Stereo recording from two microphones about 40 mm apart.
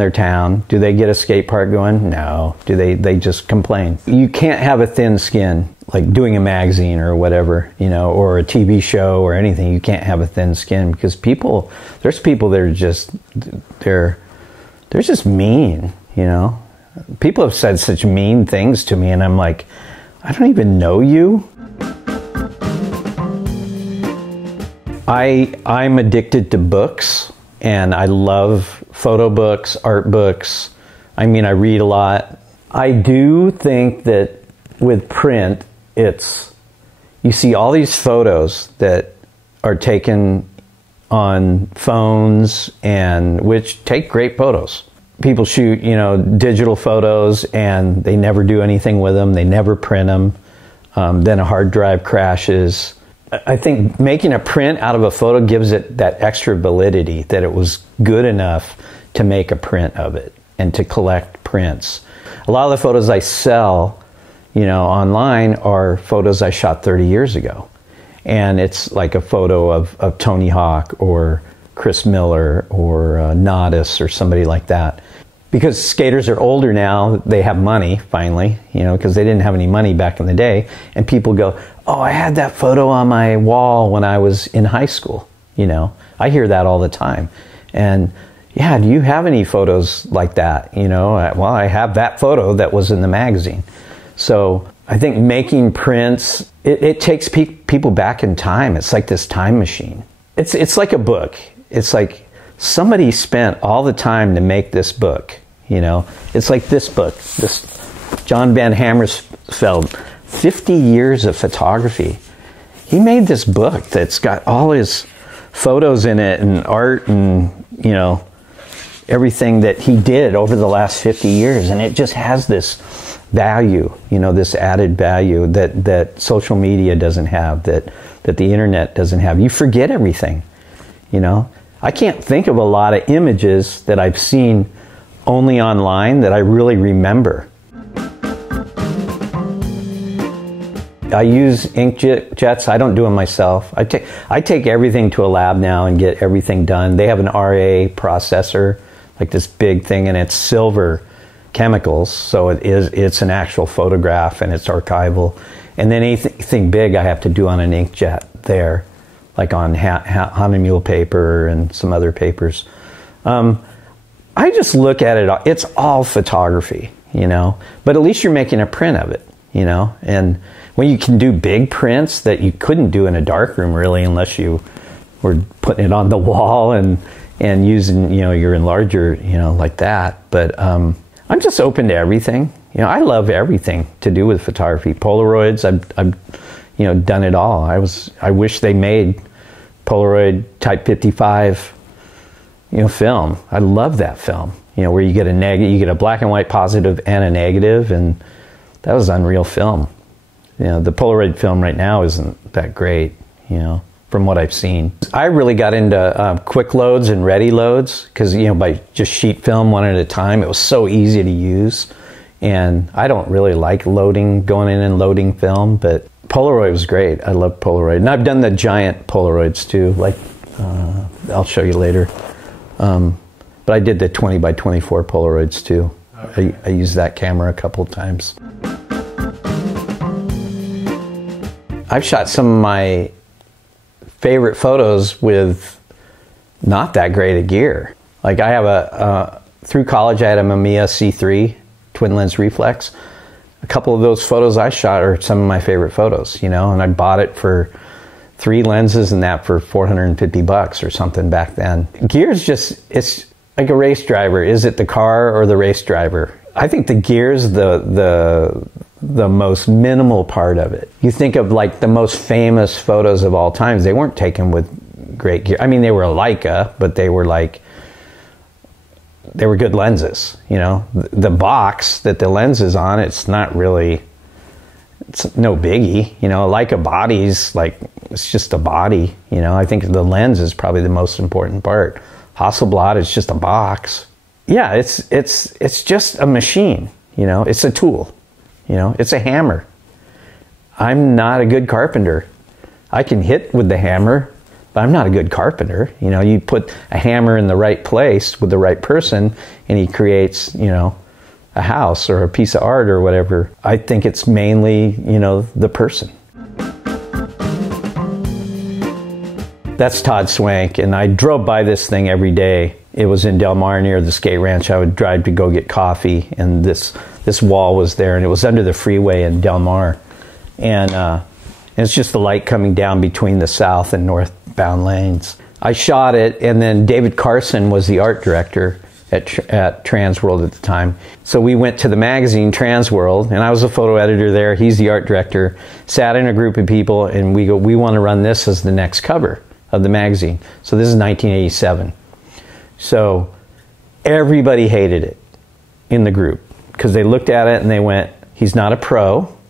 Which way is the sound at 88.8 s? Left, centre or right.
Right.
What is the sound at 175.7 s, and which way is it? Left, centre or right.
Speech, right.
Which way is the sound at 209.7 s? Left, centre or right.
Centre.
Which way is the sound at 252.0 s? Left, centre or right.
Right.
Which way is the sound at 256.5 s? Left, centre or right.
Right.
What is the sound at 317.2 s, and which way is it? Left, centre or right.
Speech, right.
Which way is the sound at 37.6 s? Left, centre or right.
Right.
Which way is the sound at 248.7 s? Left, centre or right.
Right.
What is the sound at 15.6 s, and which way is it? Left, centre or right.
Speech, right.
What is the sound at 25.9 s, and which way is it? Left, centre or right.
Speech, centre.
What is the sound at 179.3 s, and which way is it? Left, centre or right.
Speech, centre.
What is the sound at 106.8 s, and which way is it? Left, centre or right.
Speech, right.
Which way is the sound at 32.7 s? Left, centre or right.
Right.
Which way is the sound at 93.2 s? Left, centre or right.
Right.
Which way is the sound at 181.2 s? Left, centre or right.
Right.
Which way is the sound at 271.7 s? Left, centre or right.
Right.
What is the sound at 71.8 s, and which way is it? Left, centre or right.
Speech, right.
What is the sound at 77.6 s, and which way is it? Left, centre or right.
Speech, right.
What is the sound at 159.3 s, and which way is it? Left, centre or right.
Speech, centre.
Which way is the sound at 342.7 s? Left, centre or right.
Right.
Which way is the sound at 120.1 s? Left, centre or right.
Centre.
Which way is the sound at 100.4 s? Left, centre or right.
Right.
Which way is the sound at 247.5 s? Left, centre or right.
Right.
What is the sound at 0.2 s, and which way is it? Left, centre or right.
Speech, centre.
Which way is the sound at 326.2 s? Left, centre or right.
Centre.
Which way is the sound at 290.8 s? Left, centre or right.
Right.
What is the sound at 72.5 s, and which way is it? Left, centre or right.
Speech, centre.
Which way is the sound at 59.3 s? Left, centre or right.
Centre.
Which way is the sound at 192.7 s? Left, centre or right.
Right.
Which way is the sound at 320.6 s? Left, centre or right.
Right.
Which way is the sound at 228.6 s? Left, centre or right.
Centre.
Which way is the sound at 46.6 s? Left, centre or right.
Right.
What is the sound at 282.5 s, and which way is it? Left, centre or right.
Speech, right.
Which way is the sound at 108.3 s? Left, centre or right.
Centre.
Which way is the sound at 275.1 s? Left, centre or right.
Right.